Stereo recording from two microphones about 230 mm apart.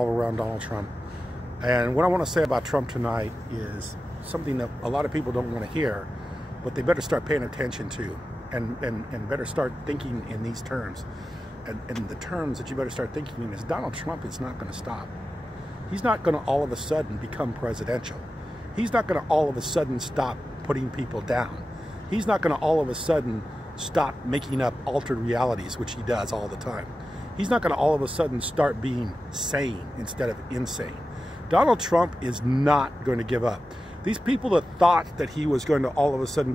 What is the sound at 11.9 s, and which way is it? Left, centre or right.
Speech, centre.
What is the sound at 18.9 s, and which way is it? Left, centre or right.
Speech, centre.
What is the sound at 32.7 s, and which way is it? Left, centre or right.
Speech, centre.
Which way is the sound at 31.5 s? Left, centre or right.
Centre.